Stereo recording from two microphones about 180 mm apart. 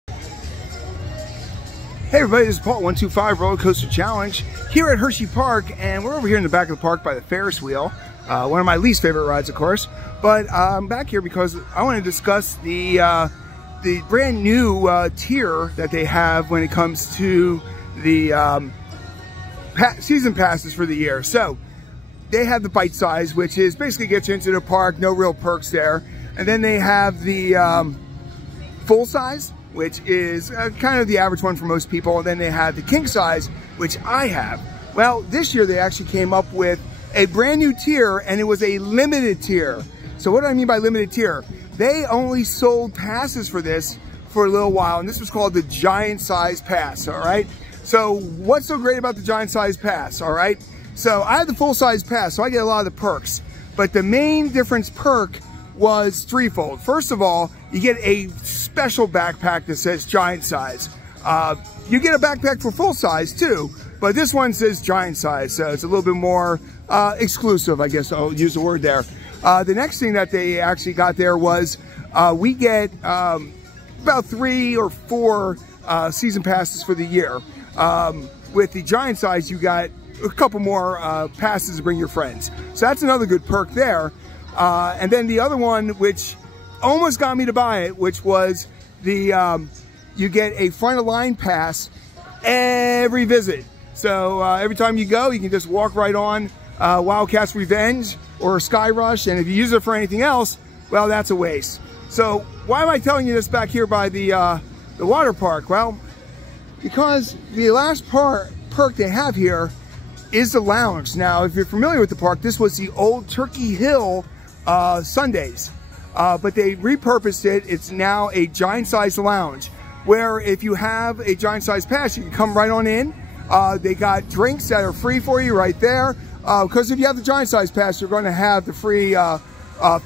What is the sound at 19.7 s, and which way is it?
Speech, 15° left (ahead or behind).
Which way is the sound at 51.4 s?
25° left (ahead or behind).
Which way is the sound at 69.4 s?
20° left (ahead or behind).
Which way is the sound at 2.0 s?
10° left (ahead or behind).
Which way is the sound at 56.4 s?
15° left (ahead or behind).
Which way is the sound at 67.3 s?
30° left (ahead or behind).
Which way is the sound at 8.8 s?
15° left (ahead or behind).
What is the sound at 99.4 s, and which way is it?
Speech, 10° left (ahead or behind).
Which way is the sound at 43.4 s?
15° left (ahead or behind).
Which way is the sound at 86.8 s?
15° left (ahead or behind).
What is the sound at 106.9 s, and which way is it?
Speech, 35° left (ahead or behind).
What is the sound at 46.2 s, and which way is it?
Speech, 20° left (ahead or behind).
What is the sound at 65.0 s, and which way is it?
Speech, 15° left (ahead or behind).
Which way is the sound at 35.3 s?
25° left (ahead or behind).